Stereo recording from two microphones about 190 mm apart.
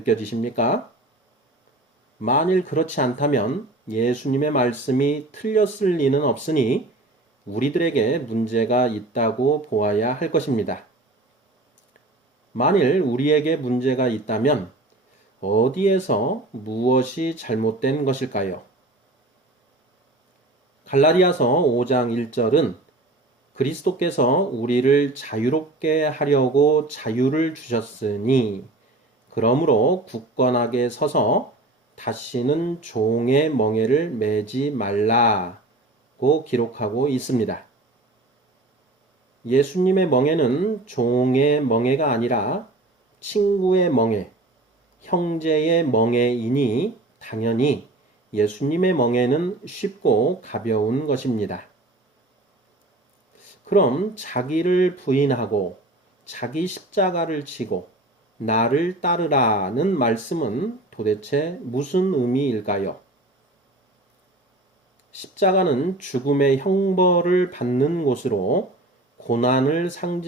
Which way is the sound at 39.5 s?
45° left (ahead or behind).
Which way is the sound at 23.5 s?
40° left (ahead or behind).